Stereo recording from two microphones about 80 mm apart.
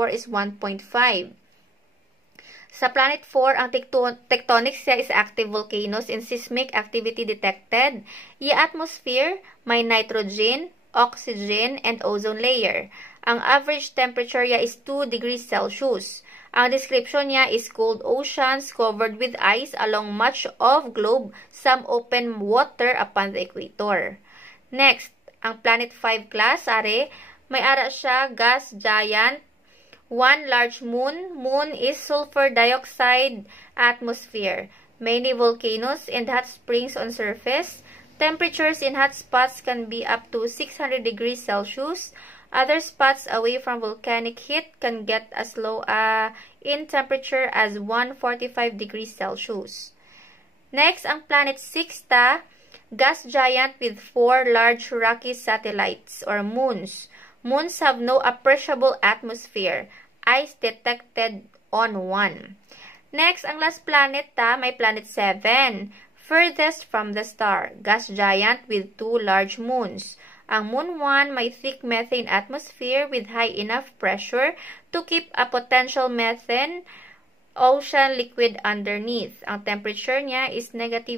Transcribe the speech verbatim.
four is one point five. Sa Planet four, ang tectonics siya is active volcanoes and seismic activity detected. Yung atmosphere, may nitrogen, oxygen, and ozone layer. Ang average temperature niya is two degrees Celsius. Ang description niya is cold oceans covered with ice along much of globe, some open water upon the equator. Next, ang Planet five class, are, may ara siya gas giant, one large moon. Moon is sulfur dioxide atmosphere. Many volcanoes and hot springs on surface. Temperatures in hot spots can be up to six hundred degrees Celsius. Other spots away from volcanic heat can get as low uh, in temperature as one hundred forty-five degrees Celsius. Next, ang Planet six ta, gas giant with four large rocky satellites or moons. Moons have no appreciable atmosphere. Ice detected on one. Next, ang last planet ta, may Planet seven. Furthest from the star. Gas giant with two large moons. Ang Moon one may thick methane atmosphere with high enough pressure to keep a potential methane ocean liquid underneath. Ang temperature niya is negative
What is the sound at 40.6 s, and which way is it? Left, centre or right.
A woman's voice, right.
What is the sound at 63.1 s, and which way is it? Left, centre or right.
Speech, right.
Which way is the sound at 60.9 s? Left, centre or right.
Right.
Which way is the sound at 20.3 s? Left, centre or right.
Right.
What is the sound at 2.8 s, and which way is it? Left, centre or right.
A woman's voice, right.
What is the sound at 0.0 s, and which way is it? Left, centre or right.
Speech, right.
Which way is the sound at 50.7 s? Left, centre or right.
Right.